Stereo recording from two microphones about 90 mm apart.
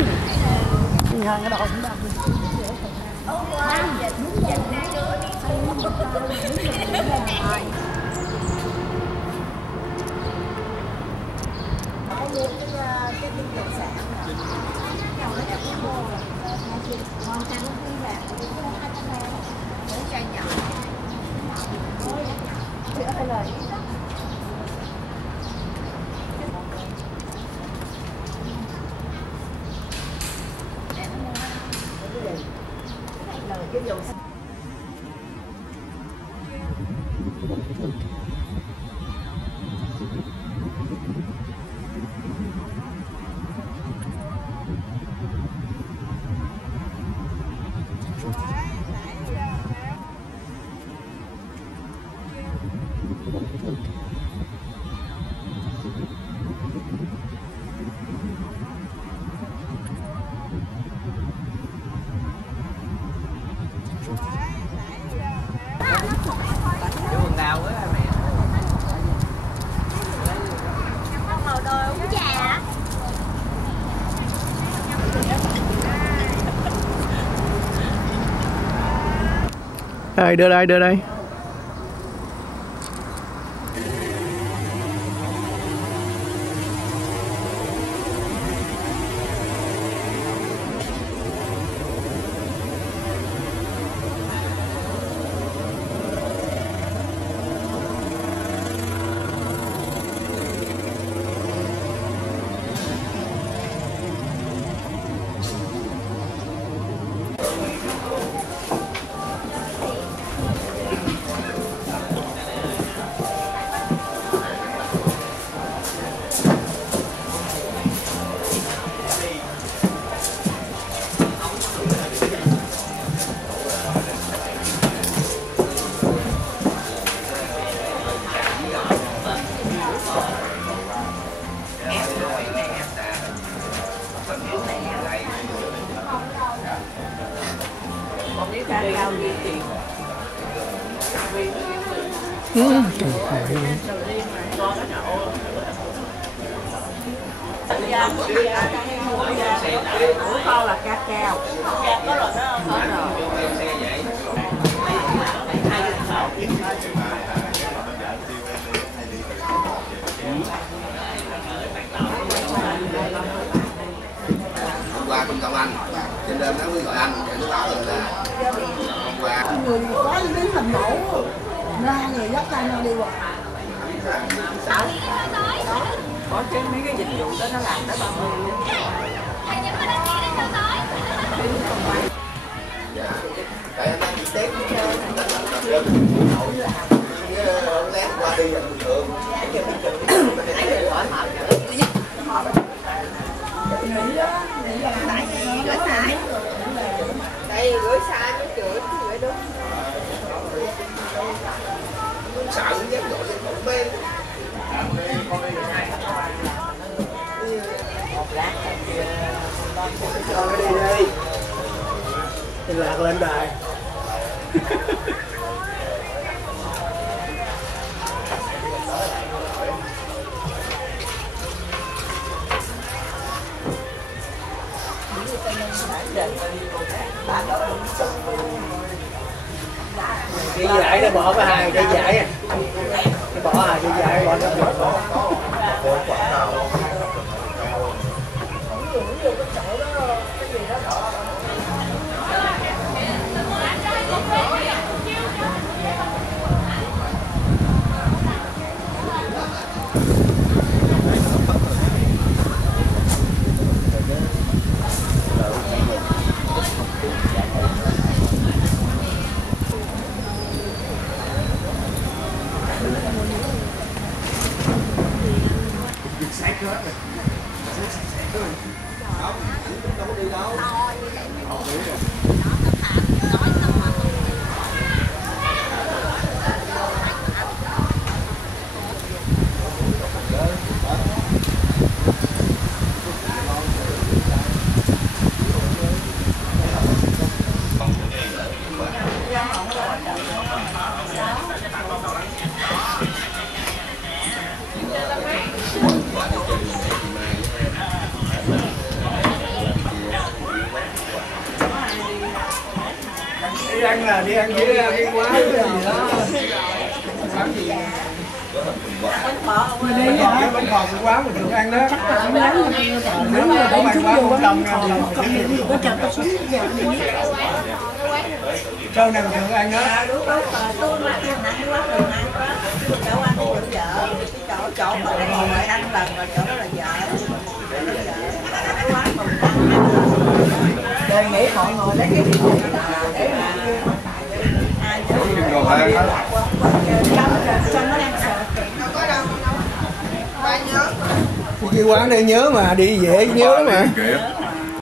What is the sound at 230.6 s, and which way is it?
Speech, 10° right (ahead or behind).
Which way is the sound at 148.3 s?
5° right (ahead or behind).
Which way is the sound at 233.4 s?
5° right (ahead or behind).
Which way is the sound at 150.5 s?
15° right (ahead or behind).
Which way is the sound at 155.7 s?
5° right (ahead or behind).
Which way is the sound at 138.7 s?
10° right (ahead or behind).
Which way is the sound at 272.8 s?
45° left (ahead or behind).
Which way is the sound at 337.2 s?
Centre (ahead or behind).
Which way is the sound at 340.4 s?
15° left (ahead or behind).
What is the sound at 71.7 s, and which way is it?
Vehicle, 20° left (ahead or behind).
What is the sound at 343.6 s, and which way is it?
Speech, centre (ahead or behind).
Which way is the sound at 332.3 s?
10° right (ahead or behind).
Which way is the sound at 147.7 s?
5° right (ahead or behind).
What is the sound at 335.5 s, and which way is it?
A man's voice, 15° left (ahead or behind).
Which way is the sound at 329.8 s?
Centre (ahead or behind).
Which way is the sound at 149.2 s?
5° right (ahead or behind).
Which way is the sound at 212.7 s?
Centre (ahead or behind).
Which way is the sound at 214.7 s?
Centre (ahead or behind).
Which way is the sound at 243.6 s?
Centre (ahead or behind).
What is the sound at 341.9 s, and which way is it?
Speech, 25° right (ahead or behind).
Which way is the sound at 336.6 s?
Centre (ahead or behind).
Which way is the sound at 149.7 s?
Centre (ahead or behind).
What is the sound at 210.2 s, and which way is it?
Speech, 5° right (ahead or behind).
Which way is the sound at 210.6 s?
5° right (ahead or behind).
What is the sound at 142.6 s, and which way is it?
Speech, 5° right (ahead or behind).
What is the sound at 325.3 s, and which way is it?
Chatter, 5° right (ahead or behind).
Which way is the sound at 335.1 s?
5° left (ahead or behind).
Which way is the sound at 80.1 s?
20° left (ahead or behind).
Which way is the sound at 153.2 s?
5° left (ahead or behind).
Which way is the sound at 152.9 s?
10° right (ahead or behind).